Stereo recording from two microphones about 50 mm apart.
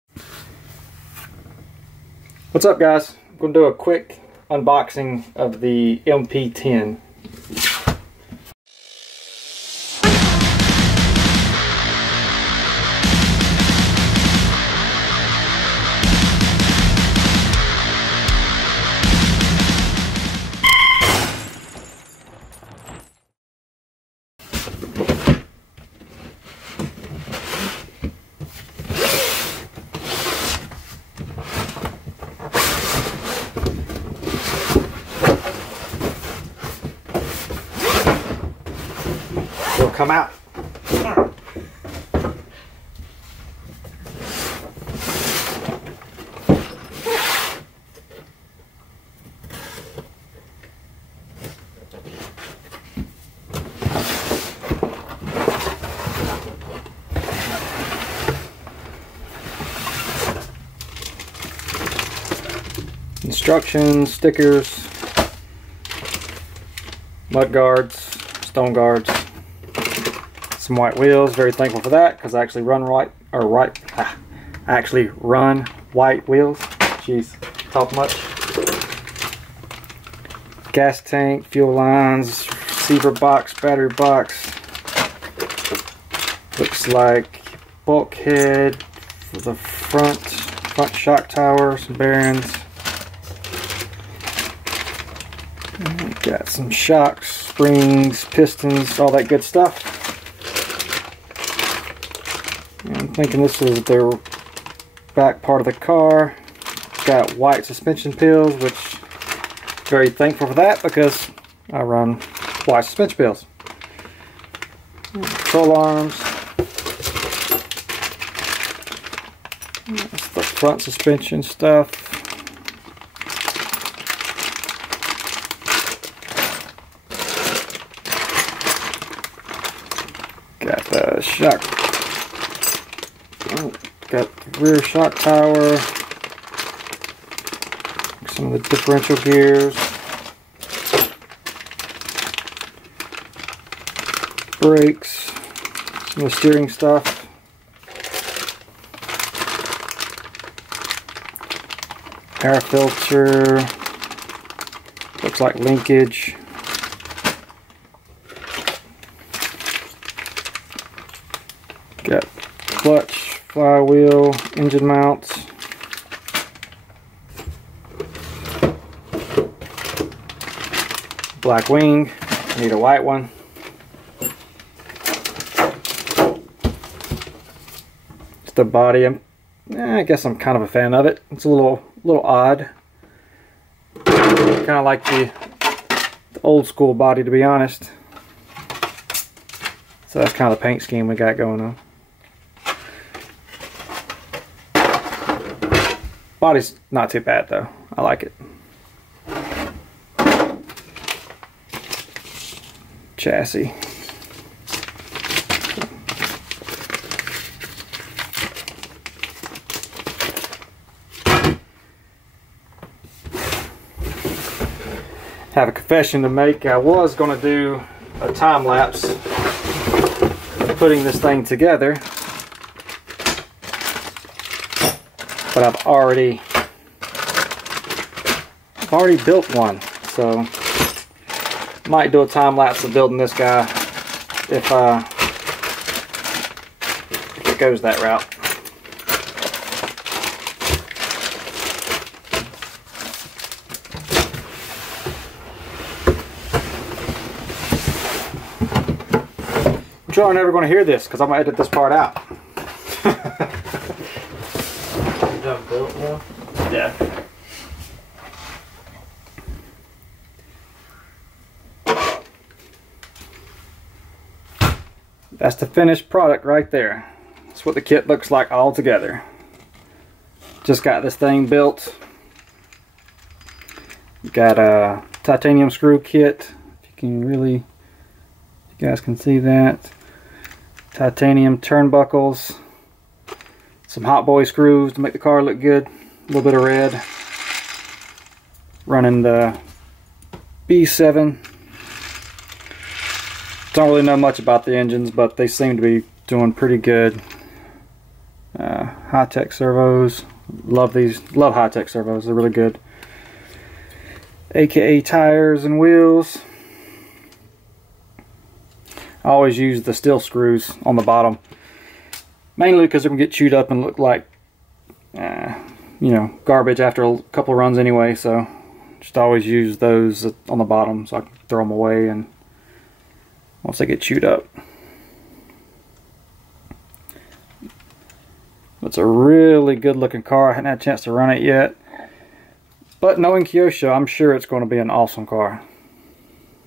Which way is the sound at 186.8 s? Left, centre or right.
Right.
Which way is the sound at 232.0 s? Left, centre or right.
Centre.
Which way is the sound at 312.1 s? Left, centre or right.
Centre.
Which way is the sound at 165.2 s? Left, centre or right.
Right.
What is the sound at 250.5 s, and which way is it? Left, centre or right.
Speech, right.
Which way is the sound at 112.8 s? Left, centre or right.
Right.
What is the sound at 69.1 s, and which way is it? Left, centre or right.
Typewriter, centre.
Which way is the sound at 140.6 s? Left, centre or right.
Centre.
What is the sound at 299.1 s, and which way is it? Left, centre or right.
Speech, right.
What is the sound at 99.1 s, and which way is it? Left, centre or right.
Speech, centre.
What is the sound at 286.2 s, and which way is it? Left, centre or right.
Coin, centre.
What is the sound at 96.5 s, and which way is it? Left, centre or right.
Speech, right.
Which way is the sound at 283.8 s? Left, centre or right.
Right.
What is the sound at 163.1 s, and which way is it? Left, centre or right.
Coin, right.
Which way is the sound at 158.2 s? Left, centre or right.
Centre.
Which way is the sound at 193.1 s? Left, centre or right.
Centre.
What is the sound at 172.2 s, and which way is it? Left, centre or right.
Pigeon, centre.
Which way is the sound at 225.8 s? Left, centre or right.
Centre.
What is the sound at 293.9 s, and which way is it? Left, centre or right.
Speech, centre.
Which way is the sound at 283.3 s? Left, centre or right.
Centre.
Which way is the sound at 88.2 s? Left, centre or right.
Centre.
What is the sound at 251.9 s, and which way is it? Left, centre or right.
Speech, centre.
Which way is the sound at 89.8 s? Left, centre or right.
Centre.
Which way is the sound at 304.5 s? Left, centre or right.
Right.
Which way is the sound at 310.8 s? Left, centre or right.
Centre.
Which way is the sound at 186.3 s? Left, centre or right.
Centre.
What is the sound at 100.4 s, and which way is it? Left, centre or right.
Crumpling, centre.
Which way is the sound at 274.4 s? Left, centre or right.
Centre.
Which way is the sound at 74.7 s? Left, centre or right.
Right.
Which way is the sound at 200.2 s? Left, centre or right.
Centre.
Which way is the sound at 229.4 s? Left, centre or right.
Centre.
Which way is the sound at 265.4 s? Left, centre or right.
Right.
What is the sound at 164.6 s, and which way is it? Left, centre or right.
Speech, right.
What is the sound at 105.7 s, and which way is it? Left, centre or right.
Speech, centre.